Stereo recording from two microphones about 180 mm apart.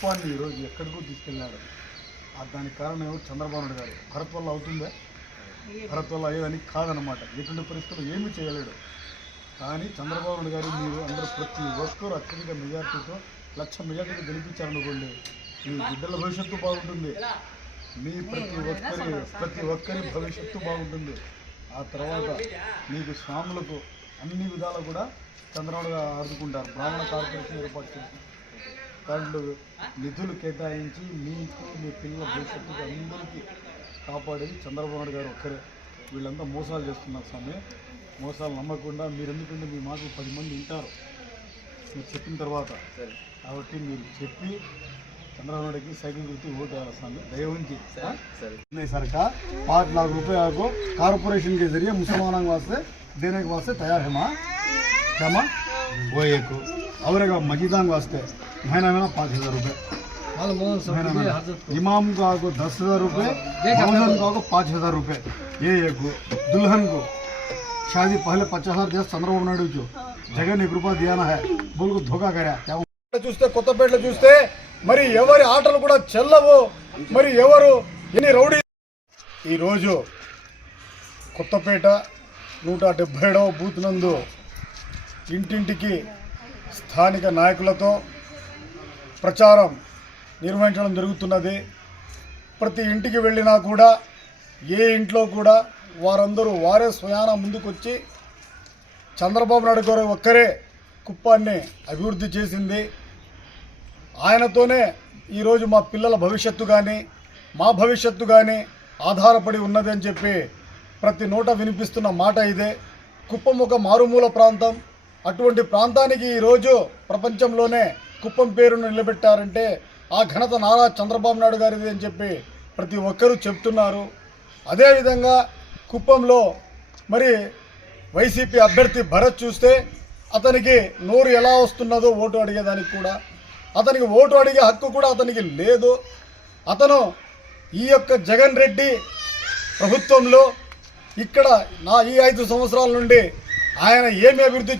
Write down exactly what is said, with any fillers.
కుప్పాన్ని ఈరోజు ఎక్కడికో తీసుకెళ్ళినాడు. దానికి కారణం ఎవరు? చంద్రబాబు నాయుడు గారు. భరత్ వల్ల అవుతుందా? భరత్ వల్ల అయ్యేదని కాదనమాట. ఎటువంటి పరిస్థితులు ఏమీ చేయలేడు. కానీ చంద్రబాబు నాయుడు గారు మీరు అందరూ ప్రతి ఒక్కరు అత్యధిక మెజార్టీతో లక్ష మెజార్టీతో గెలిపించారనుకోండి, మీ బిడ్డల భవిష్యత్తు బాగుంటుంది, మీ ప్రతి ఒక్కరి ప్రతి ఒక్కరి భవిష్యత్తు బాగుంటుంది. ఆ తర్వాత మీకు స్వాములకు అన్ని విధాలు కూడా చంద్రబాబు ఆదుకుంటారు. బ్రాహ్మణ కార్పొరేషన్ ఏర్పాటు చేసి దాంట్లో నిధులు కేటాయించి మీకు మీ పిల్లల భవిష్యత్తుకు అందరికీ కాపాడేది చంద్రబాబు నాయుడు గారు ఒక్కరే. వీళ్ళంతా మోసాలు చేస్తున్నారు స్వామి. మోసాలు నమ్మకుండా మీరు ఎందుకంటే మీ మాకు పది మంది ఉంటారు మీరు చెప్పిన తర్వాత. కాబట్టి మీరు చెప్పి చంద్రబాబు నాయుడికి సైకిల్ గుర్తు ఓటు వేయాలి స్వామి. దయవుంచి सर का पाँच लाख रुपये को कारपोरेशन के जरिए मुसलमानों वास्ते देने के वास्ते तैयार है माँ जमा वो एक और एक मजीदान वास्ते महीना महीना पाँच हज़ार रुपये, इमाम को आपको दस हज़ार रुपये, मौजन को आपको पाँच हज़ार रुपये, ये एक दुल्हन को शादी पहले पचास हज़ार दिया चंद्रबाबु नायडू जो जगह ने कृपा दिया ना है बोल को धोखा करा क्या చూస్తే కొత్తపేటలో చూస్తే మరి ఎవరి ఆటలు కూడా చెల్లవు. మరి ఎవరు ఎన్ని రౌడీ ఈరోజు కొత్తపేట నూట డెబ్బై ఏడవ బూత్ నందు ఇంటింటికి స్థానిక నాయకులతో ప్రచారం నిర్వహించడం జరుగుతున్నది. ప్రతి ఇంటికి వెళ్ళినా కూడా ఏ ఇంట్లో కూడా వారందరూ వారే స్వయాన ముందుకొచ్చి చంద్రబాబు నాయుడు గారు ఒక్కరే కుప్పాన్ని అభివృద్ధి చేసింది, ఆయనతోనే ఈరోజు మా పిల్లల భవిష్యత్తు కానీ మా భవిష్యత్తు కానీ ఆధారపడి ఉన్నది అని చెప్పి ప్రతి నోట వినిపిస్తున్న మాట ఇదే. కుప్పం ఒక మారుమూల ప్రాంతం. అటువంటి ప్రాంతానికి ఈరోజు ప్రపంచంలోనే కుప్పం పేరును నిలబెట్టారంటే ఆ ఘనత నారా చంద్రబాబు నాయుడు గారిది అని చెప్పి ప్రతి ఒక్కరూ చెప్తున్నారు. అదేవిధంగా కుప్పంలో మరి వైసీపీ అభ్యర్థి భరత్ చూస్తే అతనికి నోరు ఎలా వస్తున్నదో ఓటు అడిగేదానికి కూడా అతనికి ఓటు అడిగే హక్కు కూడా అతనికి లేదు. అతను ఈ యొక్క జగన్ రెడ్డి ప్రభుత్వంలో ఇక్కడ నా ఈ ఐదు సంవత్సరాల నుండి ఆయన ఏమి అభివృద్ధి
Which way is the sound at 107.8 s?
30° left (ahead or behind).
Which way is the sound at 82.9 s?
25° left (ahead or behind).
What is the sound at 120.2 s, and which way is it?
A man's voice, 25° left (ahead or behind).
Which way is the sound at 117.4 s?
25° left (ahead or behind).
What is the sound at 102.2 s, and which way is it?
A man's voice, 30° left (ahead or behind).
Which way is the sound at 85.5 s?
30° left (ahead or behind).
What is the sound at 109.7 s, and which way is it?
A man's voice, 30° left (ahead or behind).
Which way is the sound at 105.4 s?
30° left (ahead or behind).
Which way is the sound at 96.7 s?
30° left (ahead or behind).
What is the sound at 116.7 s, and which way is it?
A man's voice, centre (ahead or behind).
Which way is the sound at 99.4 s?
30° left (ahead or behind).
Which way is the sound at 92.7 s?
30° left (ahead or behind).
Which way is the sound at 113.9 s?
25° left (ahead or behind).